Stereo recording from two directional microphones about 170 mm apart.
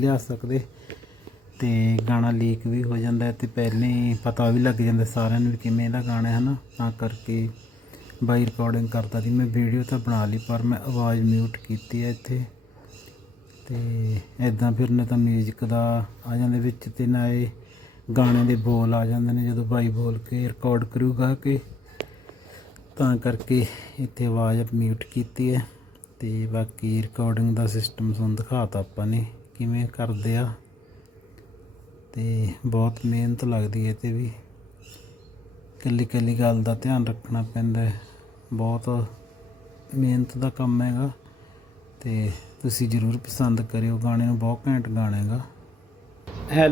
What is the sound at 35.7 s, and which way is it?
Speech, 20° left (ahead or behind).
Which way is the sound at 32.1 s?
20° left (ahead or behind).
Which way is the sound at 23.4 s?
20° left (ahead or behind).